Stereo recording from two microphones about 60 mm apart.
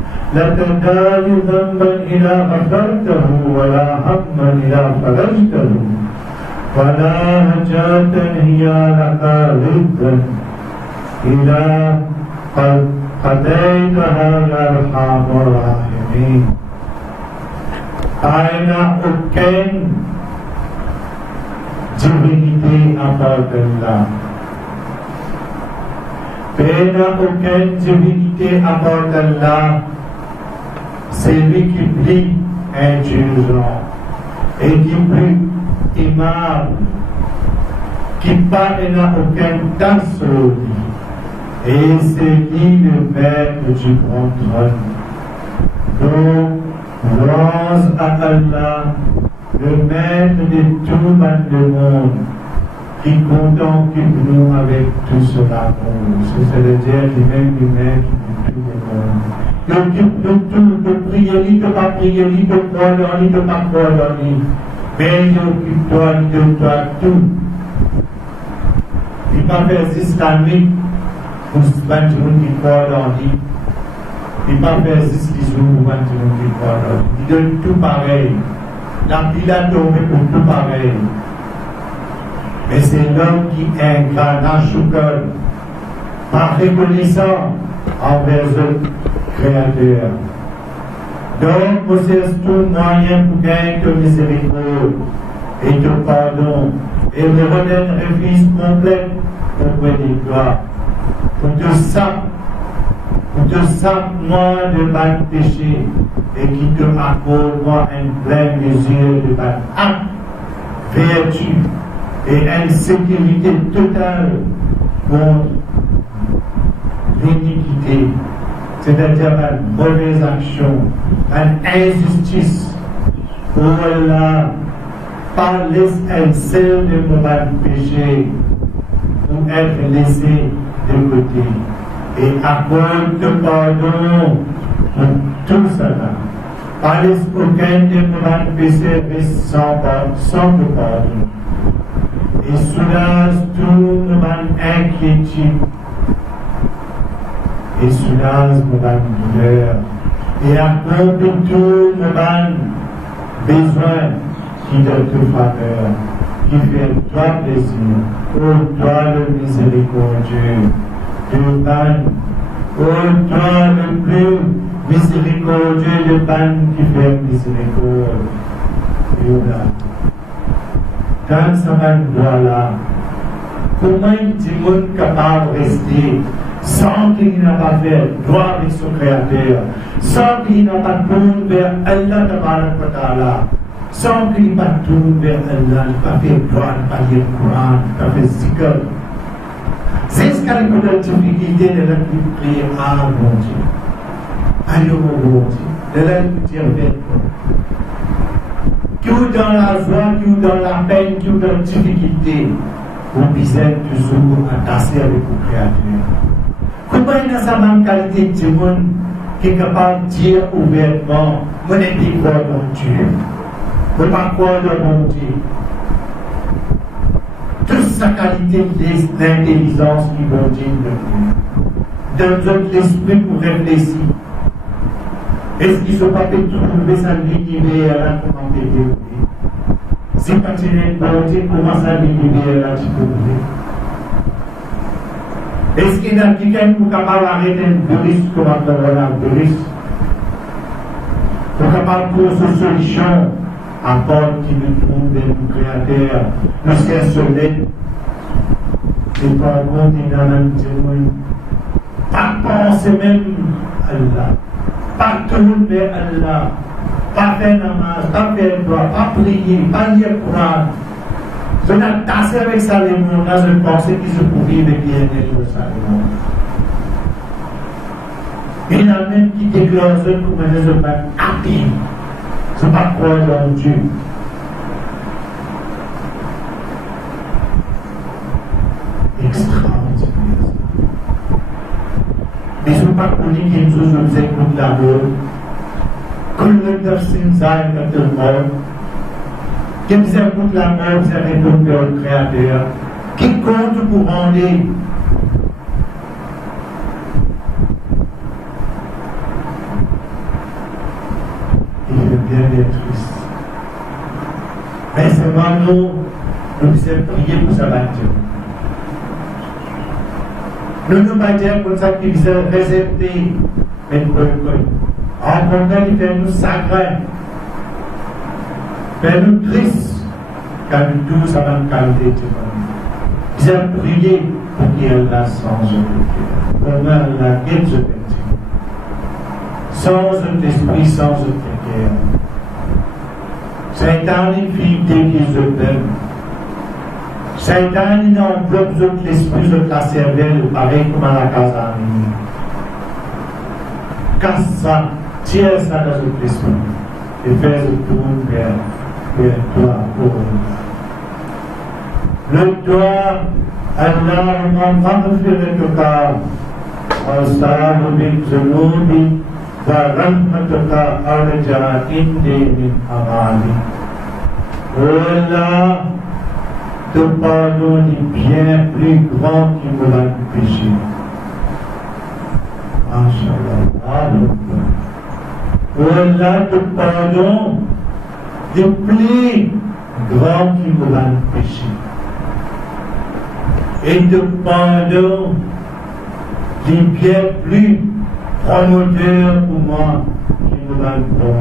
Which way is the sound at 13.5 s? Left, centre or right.
Left.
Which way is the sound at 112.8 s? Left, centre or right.
Centre.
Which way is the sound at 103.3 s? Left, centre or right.
Centre.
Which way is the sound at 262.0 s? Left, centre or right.
Centre.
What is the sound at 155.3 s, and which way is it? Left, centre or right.
A man's voice, centre.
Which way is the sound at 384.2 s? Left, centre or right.
Left.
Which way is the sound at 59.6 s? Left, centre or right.
Centre.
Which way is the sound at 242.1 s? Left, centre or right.
Left.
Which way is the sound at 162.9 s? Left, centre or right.
Left.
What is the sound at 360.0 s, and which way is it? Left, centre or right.
A man's voice, left.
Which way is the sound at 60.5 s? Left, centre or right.
Left.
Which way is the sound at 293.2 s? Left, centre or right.
Centre.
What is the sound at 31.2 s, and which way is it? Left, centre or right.
A man's voice, centre.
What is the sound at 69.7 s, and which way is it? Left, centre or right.
Speech, left.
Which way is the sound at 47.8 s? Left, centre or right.
Left.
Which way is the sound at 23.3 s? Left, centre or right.
Centre.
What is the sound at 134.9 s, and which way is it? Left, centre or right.
Music, centre.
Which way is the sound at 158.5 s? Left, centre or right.
Left.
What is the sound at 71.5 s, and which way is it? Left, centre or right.
Speech, centre.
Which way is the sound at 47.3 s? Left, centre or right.
Left.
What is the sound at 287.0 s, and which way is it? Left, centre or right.
A man's voice, centre.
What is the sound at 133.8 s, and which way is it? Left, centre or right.
A man's voice, left.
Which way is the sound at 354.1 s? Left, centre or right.
Left.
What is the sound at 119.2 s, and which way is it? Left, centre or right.
A man's voice, left.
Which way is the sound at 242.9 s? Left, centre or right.
Left.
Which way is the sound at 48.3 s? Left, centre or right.
Left.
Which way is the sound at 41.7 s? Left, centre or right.
Centre.